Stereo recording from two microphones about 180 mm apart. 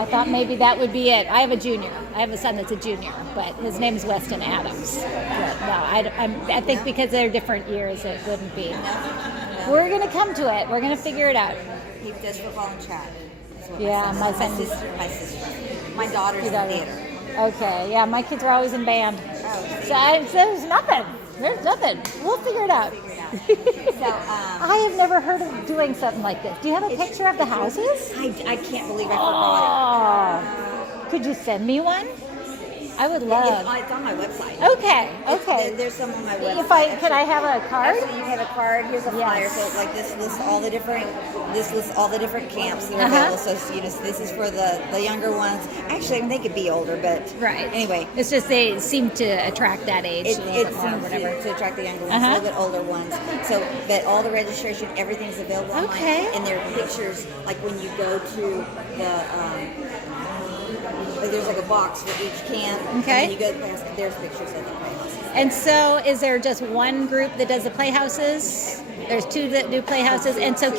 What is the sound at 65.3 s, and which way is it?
A woman's voice, 50° right (ahead or behind).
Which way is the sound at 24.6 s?
20° right (ahead or behind).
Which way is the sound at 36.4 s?
20° right (ahead or behind).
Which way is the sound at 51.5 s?
35° right (ahead or behind).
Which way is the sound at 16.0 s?
30° right (ahead or behind).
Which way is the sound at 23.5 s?
10° right (ahead or behind).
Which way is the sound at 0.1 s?
25° right (ahead or behind).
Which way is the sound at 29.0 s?
30° right (ahead or behind).